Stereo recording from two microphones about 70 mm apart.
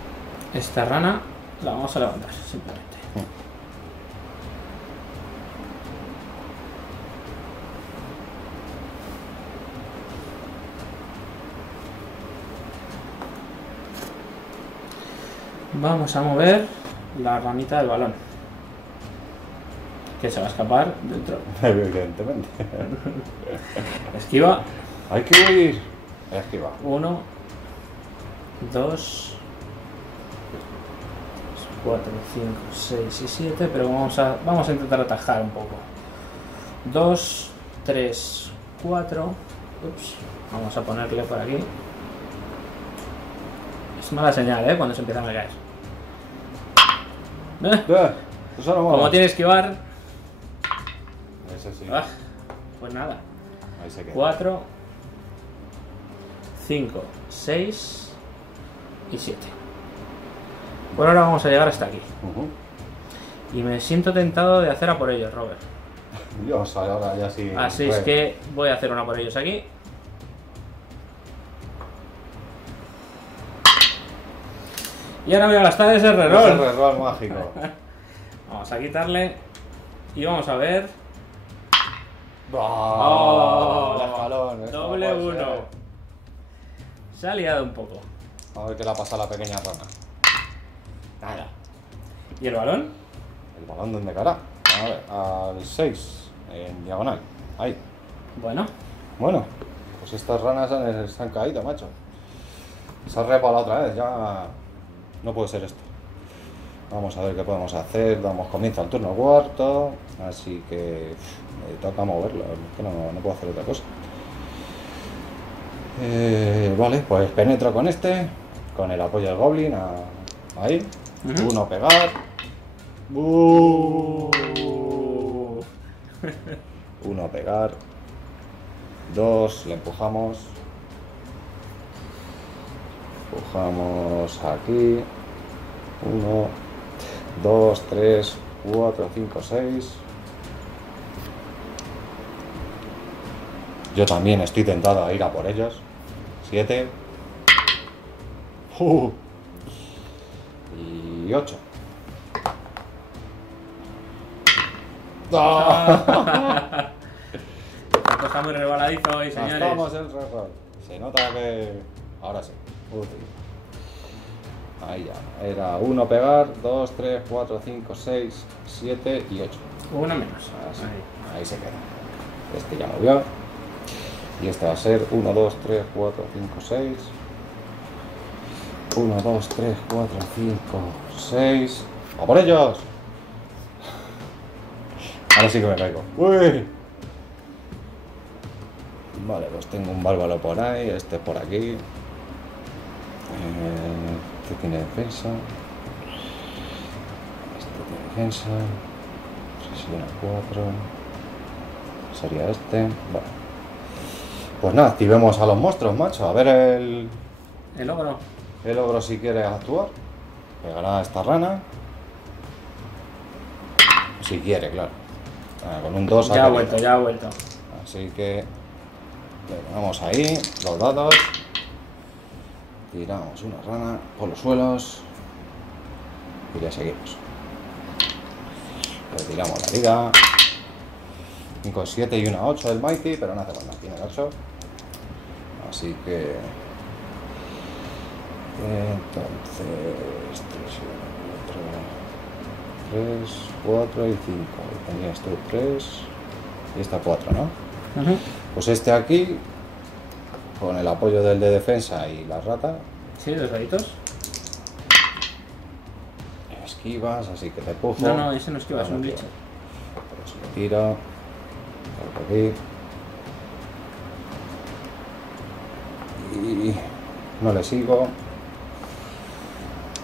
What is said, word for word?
Esta rana la vamos a levantar, simplemente. Vamos a mover la ranita del balón, que se va a escapar del trono. Evidentemente. Esquiva. Hay que huir. Esquiva. Uno, dos, cuatro, cinco, seis y siete. Pero vamos a, vamos a intentar atajar un poco. Dos, tres, cuatro. Ups. Vamos a ponerle por aquí. Es mala señal, ¿eh? Cuando se empiezan a caer. ¿Eh? Eh, eso no Como tiene que esquivar. Ese sí. Ah, pues nada. Ahí se queda. cuatro, cinco, seis y siete. Por ahora vamos a llegar hasta aquí. Uh-huh. Y me siento tentado de hacer a por ellos, Robert. Yo, o sea, ahora ya sí. Así es que voy a hacer una por ellos aquí. Y ahora voy a gastar ese reroll. Ese reroll mágico. Vamos a quitarle. Y vamos a ver. Oh, oh, balón, doble uno. Se ha liado un poco. A ver qué le ha pasado a la pequeña rana. Nada. ¿Y el balón? ¿El balón dónde cara? A ver, al seis. En diagonal. Ahí. Bueno. Bueno. Pues estas ranas han, se han caído, macho. Se ha repalado otra vez. Ya... No puede ser esto. Vamos a ver qué podemos hacer. Damos comienzo al turno cuarto. Así que me toca moverlo. Es que no, no puedo hacer otra cosa. Eh, vale, pues penetro con este. Con el apoyo del Goblin. A, ahí. Uh-huh. Uno pegar. Uh. Uno pegar. Dos. Le empujamos. Empujamos aquí. Uno, dos, tres, cuatro, cinco, seis. Yo también estoy tentado a ir a por ellos. Siete. Uh. Y ocho. ¡Oh! Esto está muy rebaladizo hoy, señores. Estamos el reroll. Se nota que... Ahora sí. Ahí ya. Era uno pegar, dos, tres, cuatro, cinco, seis, siete y ocho. Una menos. Así. Ahí. Ahí se queda. Este ya movió. Y este va a ser uno, dos, tres, cuatro, cinco, seis. uno, dos, tres, cuatro, cinco, seis. ¡A por ellos! Ahora sí que me caigo. ¡Uy! Vale, pues tengo un bárbaro por ahí, este por aquí. Eh, este tiene defensa. Este tiene defensa. Presiona cuatro. Sería este. Vale. Pues nada, activemos a los monstruos, macho. A ver el... El ogro. El ogro si quiere actuar. Pegará a esta rana. Si quiere, claro. Ah, con un dos. Ya ha vuelto, ya ha vuelto. Así que... Le ponemos ahí los dados. Tiramos una rana por los suelos. Y ya seguimos. Le tiramos la vida. cinco, siete y una ocho del Mighty, pero no hace nada, tiene ocho. Así que... Entonces... tres, cuatro y cinco. Tenías tú tres y esta cuatro, ¿no? Uh-huh. Pues este aquí, con el apoyo del de defensa y la rata. Sí, los daditos. Esquivas, así que te empujo. No, no, ese no esquivas, es un bicho. Por eso lo tiro. Por aquí. Y no le sigo.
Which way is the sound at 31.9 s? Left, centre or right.
Left.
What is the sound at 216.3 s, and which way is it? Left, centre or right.
Speech, left.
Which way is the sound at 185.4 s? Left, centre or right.
Centre.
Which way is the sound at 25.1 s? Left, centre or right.
Centre.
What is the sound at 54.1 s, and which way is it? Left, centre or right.
Speech, left.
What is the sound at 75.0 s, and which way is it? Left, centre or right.
Speech, left.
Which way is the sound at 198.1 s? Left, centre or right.
Centre.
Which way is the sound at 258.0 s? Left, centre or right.
Left.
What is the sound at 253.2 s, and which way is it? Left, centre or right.
Speech, left.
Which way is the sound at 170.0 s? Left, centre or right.
Left.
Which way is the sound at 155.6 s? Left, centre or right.
Left.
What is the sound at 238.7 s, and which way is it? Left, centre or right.
Speech, centre.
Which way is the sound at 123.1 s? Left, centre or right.
Centre.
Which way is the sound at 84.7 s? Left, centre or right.
Left.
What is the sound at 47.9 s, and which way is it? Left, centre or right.
A man's voice, centre.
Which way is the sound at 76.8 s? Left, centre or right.
Centre.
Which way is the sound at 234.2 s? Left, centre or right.
Centre.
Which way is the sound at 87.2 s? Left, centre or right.
Left.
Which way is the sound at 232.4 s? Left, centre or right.
Centre.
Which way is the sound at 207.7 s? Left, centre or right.
Left.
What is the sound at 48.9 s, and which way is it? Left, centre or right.
Speech, left.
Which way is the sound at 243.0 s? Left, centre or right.
Centre.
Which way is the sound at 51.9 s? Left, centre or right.
Left.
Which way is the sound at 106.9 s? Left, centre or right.
Centre.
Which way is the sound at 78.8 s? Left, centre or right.
Left.